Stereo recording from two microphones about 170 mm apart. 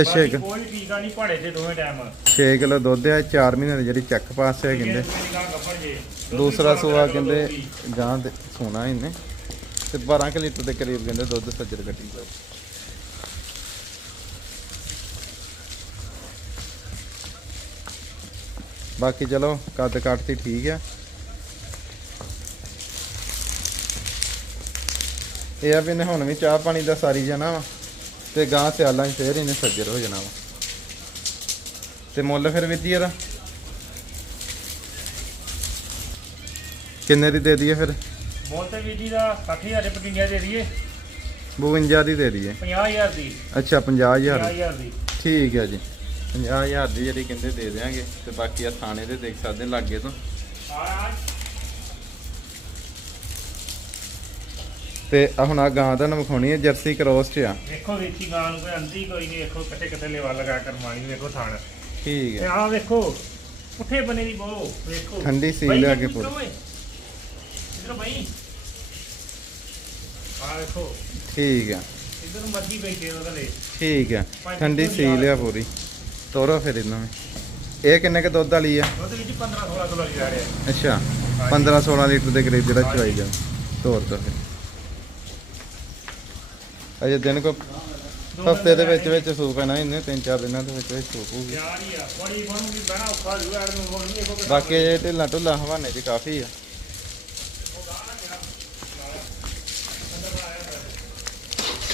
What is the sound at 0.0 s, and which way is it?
Speech, 20° right (ahead or behind).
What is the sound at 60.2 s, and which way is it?
Speech, 5° left (ahead or behind).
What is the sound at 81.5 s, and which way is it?
Speech, 15° right (ahead or behind).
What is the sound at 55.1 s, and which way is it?
A man's voice, 5° right (ahead or behind).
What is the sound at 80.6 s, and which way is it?
Speech, 10° right (ahead or behind).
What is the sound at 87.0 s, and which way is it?
Speech, 15° right (ahead or behind).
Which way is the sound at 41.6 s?
15° right (ahead or behind).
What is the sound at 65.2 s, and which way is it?
Speech, 15° right (ahead or behind).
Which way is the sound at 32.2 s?
10° right (ahead or behind).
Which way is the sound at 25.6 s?
10° right (ahead or behind).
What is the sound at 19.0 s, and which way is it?
Speech, 15° right (ahead or behind).